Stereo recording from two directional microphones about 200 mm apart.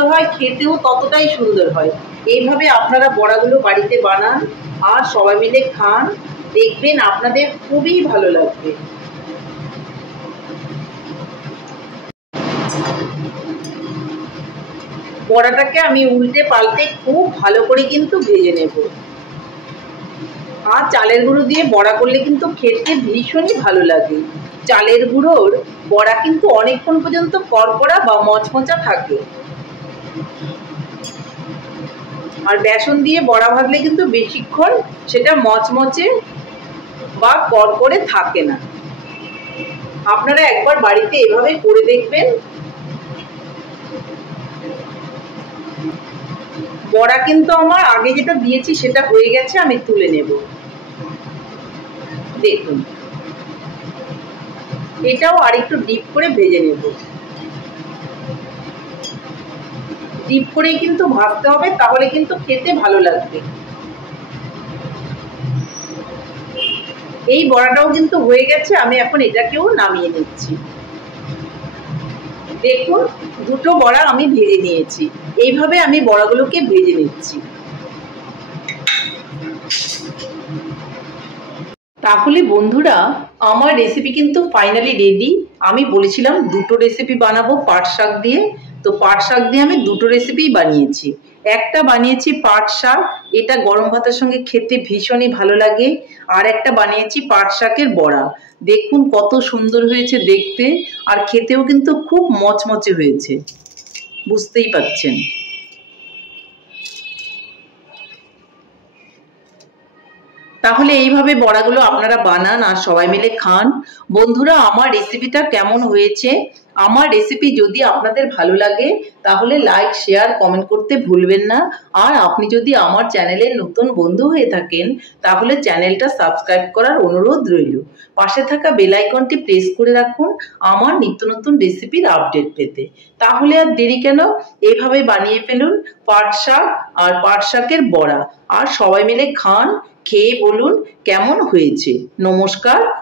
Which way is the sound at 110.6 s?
60° right (ahead or behind).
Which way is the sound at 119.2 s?
45° right (ahead or behind).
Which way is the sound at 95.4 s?
45° right (ahead or behind).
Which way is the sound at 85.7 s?
50° right (ahead or behind).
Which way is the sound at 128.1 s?
45° right (ahead or behind).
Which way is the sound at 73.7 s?
55° right (ahead or behind).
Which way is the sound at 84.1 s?
35° right (ahead or behind).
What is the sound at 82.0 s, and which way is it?
A woman's voice, 40° right (ahead or behind).